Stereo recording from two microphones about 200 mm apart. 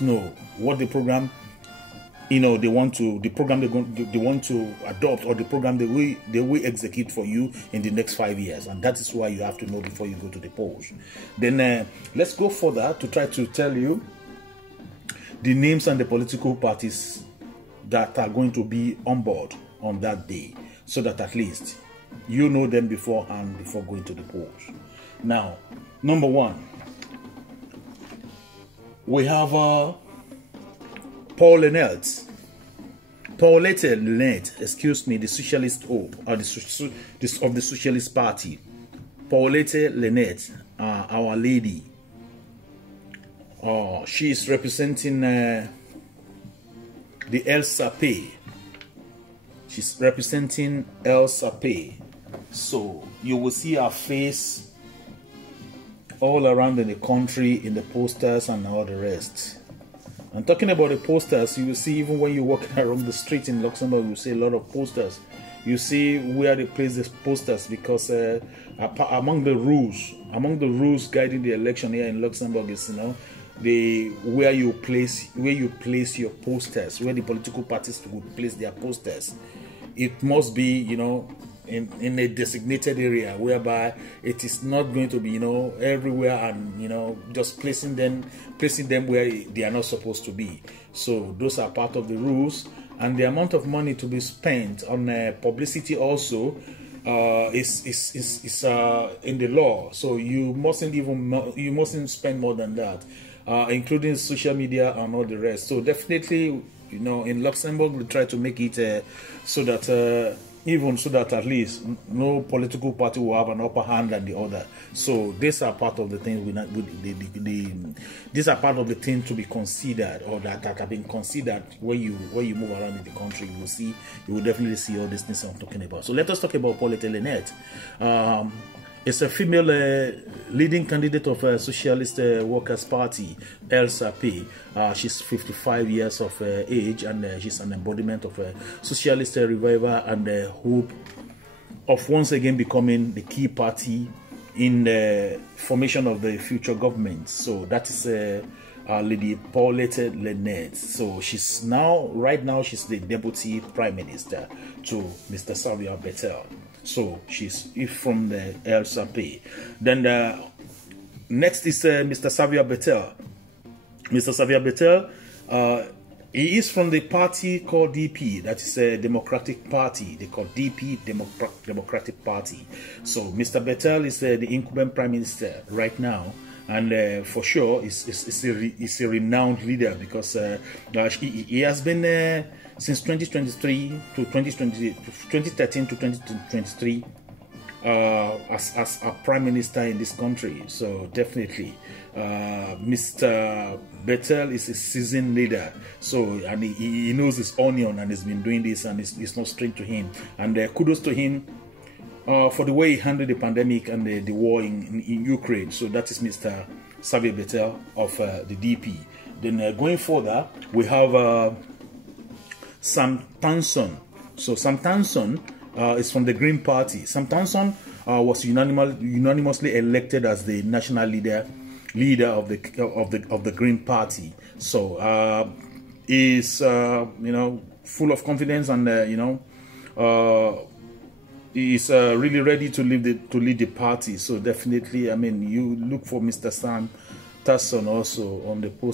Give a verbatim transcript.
know what the program, you know, they want to, the program they going, they want to adopt, or the program they will, they will execute for you in the next five years. And that is why you have to know before you go to the polls. Then uh, let's go further to try to tell you the names and the political parties that are going to be on board on that day, so that at least you know them beforehand before going to the polls. Now, number one, we have uh, Paul Lenelt. Paul Lenelt, excuse me, the Socialist Hope, or the, the of the Socialist Party. Paulette Lenelt, uh, our lady. Uh, she is representing uh, the El Sape. She's representing El Sape. So you will see her face all around in the country, in the posters and all the rest. And talking about the posters, you will see even when you're walking around the street in Luxembourg, you see a lot of posters. You see where they place the posters, because uh, among the rules, among the rules guiding the election here in Luxembourg is, you know, the where you place where you place your posters, where the political parties would place their posters. It must be, you know, in in a designated area, whereby it is not going to be, you know, everywhere, and, you know, just placing them placing them where they are not supposed to be. So those are part of the rules. And the amount of money to be spent on uh, publicity also uh, is is is, is uh, in the law. So you mustn't even you mustn't spend more than that, uh, including social media and all the rest. So definitely, you know, in Luxembourg we try to make it uh, so that uh, even so that at least no political party will have an upper hand than the other. So these are part of the things we not the, the, the, these are part of the things to be considered, or that, that have been considered when you when you move around in the country. You will see, you will definitely see all these things I'm talking about. So let us talk about Paulette Lenelt. Um, it's a female uh, leading candidate of a uh, Socialist uh, Workers Party, El Sape. Uh, she's fifty-five years of uh, age, and uh, she's an embodiment of a socialist uh, revival and the uh, hope of once again becoming the key party in the formation of the future government. So that is uh, uh, Lady Paulette Lenelt. So she's now, right now, she's the deputy prime minister to Mister Samuel Bettel. So she's from the El Sape. Then the next is uh, Mister Samuel Bettel. Mister Samuel Bettel, uh, he is from the party called D P, that is a Democratic Party. They call D P Democrat Democratic Party. So Mister Bettel is uh, the incumbent prime minister right now, and uh, for sure is is is a, is a renowned leader, because uh, uh, he, he has been uh, since twenty twenty-three to twenty twenty, twenty thirteen to twenty twenty-three uh, as as a prime minister in this country. So definitely, uh, Mister Bettel is a seasoned leader, so and he, he knows his onion, and he's been doing this, and it's, it's not strange to him. And uh, kudos to him uh, for the way he handled the pandemic and the, the war in, in, in Ukraine. So that is Mister Samuel Bettel of uh, the D P. Then uh, going further, we have uh, Sam Tanson. So Sam Tanson uh, is from the Green Party. Sam Tanson uh, was unanimous, unanimously elected as the national leader. leader of the of the of the Green Party. So uh is uh you know full of confidence, and uh, you know uh is uh, really ready to lead the to lead the party. So definitely, I mean, you look for Mister Sam Tanson also on the post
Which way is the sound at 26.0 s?
45° right (ahead or behind).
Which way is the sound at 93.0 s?
55° right (ahead or behind).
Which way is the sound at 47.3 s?
60° right (ahead or behind).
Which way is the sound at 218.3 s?
55° right (ahead or behind).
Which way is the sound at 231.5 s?
45° right (ahead or behind).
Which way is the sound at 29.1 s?
45° right (ahead or behind).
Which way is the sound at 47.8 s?
50° right (ahead or behind).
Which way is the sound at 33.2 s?
60° right (ahead or behind).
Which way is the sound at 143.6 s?
40° right (ahead or behind).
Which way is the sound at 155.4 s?
50° right (ahead or behind).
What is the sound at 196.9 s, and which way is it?
Speech, 60° right (ahead or behind).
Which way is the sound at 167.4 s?
50° right (ahead or behind).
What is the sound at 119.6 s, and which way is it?
Speech, 60° right (ahead or behind).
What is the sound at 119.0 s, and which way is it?
Speech, 65° right (ahead or behind).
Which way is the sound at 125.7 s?
60° right (ahead or behind).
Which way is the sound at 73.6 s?
65° right (ahead or behind).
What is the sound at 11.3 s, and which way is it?
Speech, 55° right (ahead or behind).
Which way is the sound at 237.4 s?
40° right (ahead or behind).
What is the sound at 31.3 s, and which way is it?
Speech, 60° right (ahead or behind).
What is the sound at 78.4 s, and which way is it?
Speech, 60° right (ahead or behind).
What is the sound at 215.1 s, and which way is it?
Speech, 45° right (ahead or behind).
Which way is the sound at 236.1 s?
40° right (ahead or behind).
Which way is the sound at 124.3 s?
60° right (ahead or behind).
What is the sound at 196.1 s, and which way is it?
Speech, 45° right (ahead or behind).